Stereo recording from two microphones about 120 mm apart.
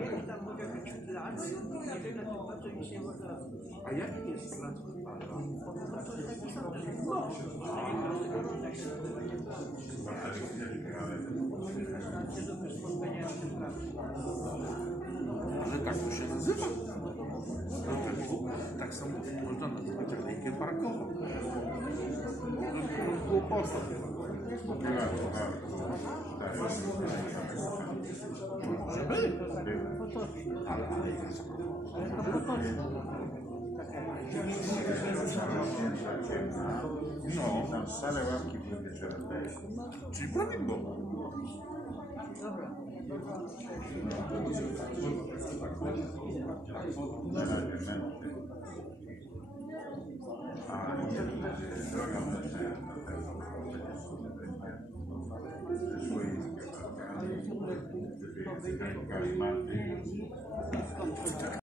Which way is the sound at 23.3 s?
25° left (ahead or behind).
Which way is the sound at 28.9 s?
25° left (ahead or behind).